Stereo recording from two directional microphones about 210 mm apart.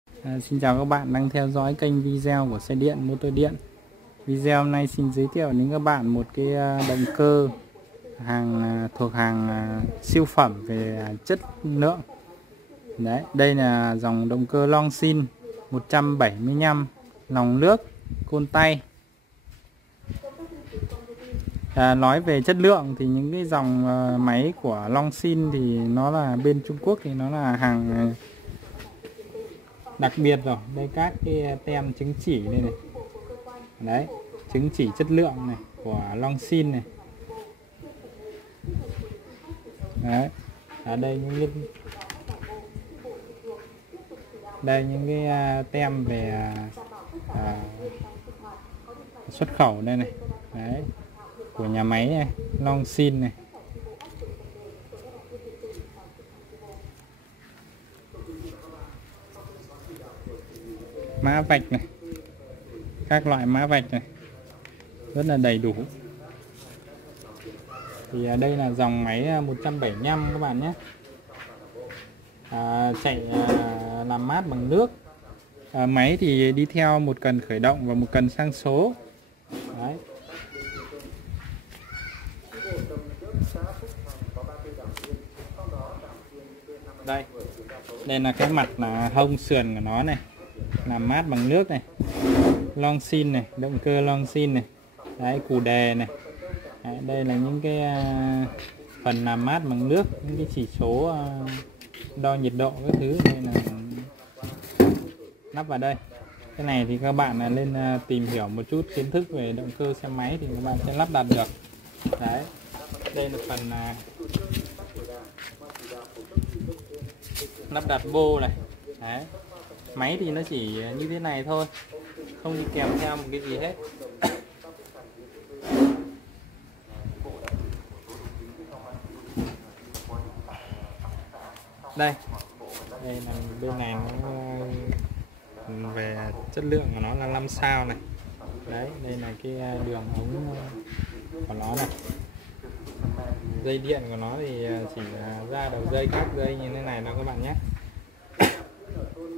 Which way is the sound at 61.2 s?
50° right (ahead or behind).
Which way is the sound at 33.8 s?
40° right (ahead or behind).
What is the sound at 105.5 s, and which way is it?
Speech, 25° right (ahead or behind).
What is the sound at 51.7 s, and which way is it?
Speech, 35° right (ahead or behind).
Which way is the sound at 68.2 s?
40° right (ahead or behind).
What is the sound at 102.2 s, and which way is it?
Speech, 30° right (ahead or behind).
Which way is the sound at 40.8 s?
30° right (ahead or behind).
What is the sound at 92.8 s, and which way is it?
Speech, 35° right (ahead or behind).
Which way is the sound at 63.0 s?
35° right (ahead or behind).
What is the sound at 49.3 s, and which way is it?
Speech, 35° right (ahead or behind).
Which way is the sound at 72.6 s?
40° right (ahead or behind).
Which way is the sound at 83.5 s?
10° right (ahead or behind).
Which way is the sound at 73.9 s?
25° right (ahead or behind).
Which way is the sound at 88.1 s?
25° right (ahead or behind).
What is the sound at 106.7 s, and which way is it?
Speech, 30° right (ahead or behind).